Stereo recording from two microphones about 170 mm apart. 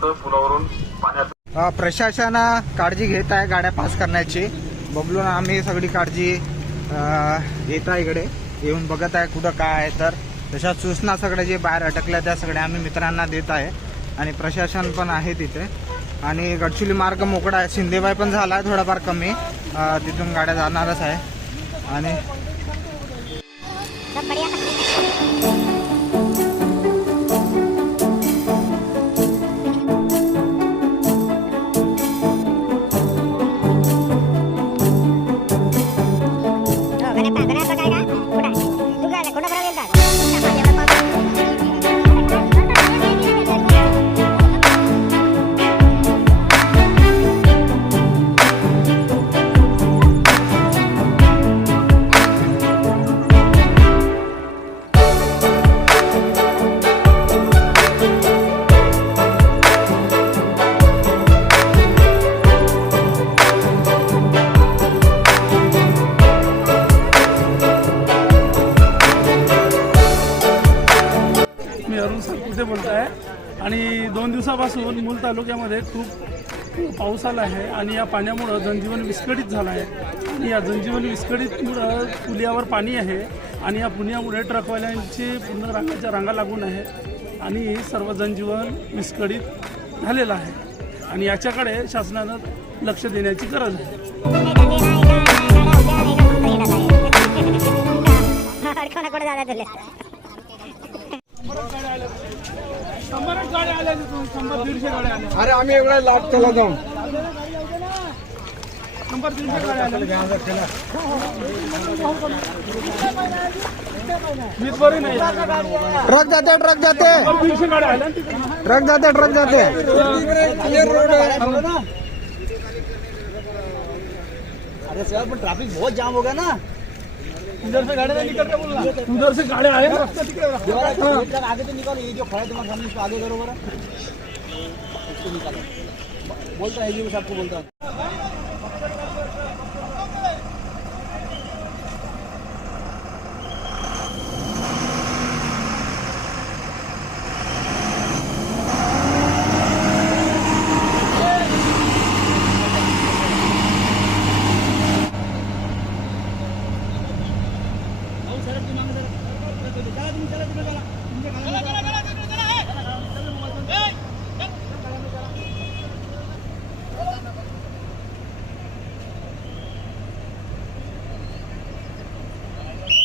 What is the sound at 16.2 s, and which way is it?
Speech, 5° right (ahead or behind).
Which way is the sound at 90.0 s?
15° right (ahead or behind).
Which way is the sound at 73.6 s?
10° right (ahead or behind).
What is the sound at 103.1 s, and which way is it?
Speech, 30° right (ahead or behind).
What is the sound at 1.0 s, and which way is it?
Music, 20° right (ahead or behind).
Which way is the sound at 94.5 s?
Centre (ahead or behind).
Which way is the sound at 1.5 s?
Centre (ahead or behind).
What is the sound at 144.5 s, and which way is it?
Vehicle, 20° right (ahead or behind).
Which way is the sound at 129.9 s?
15° right (ahead or behind).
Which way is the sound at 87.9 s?
15° right (ahead or behind).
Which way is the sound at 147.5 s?
15° right (ahead or behind).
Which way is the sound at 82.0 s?
15° right (ahead or behind).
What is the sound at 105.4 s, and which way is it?
A man's voice, 65° right (ahead or behind).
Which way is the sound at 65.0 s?
Centre (ahead or behind).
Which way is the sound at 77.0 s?
15° right (ahead or behind).